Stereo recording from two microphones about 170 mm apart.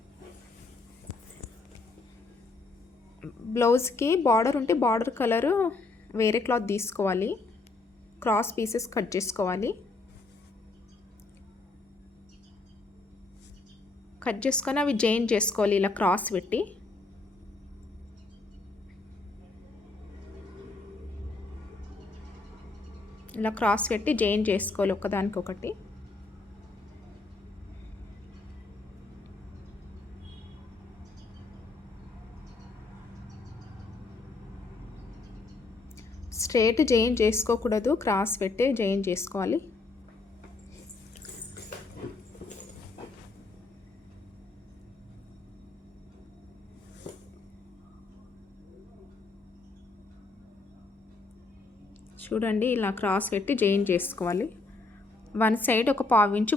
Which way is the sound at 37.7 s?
15° left (ahead or behind).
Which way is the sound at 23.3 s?
10° left (ahead or behind).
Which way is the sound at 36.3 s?
20° left (ahead or behind).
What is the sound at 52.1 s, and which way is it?
A woman's voice, 10° left (ahead or behind).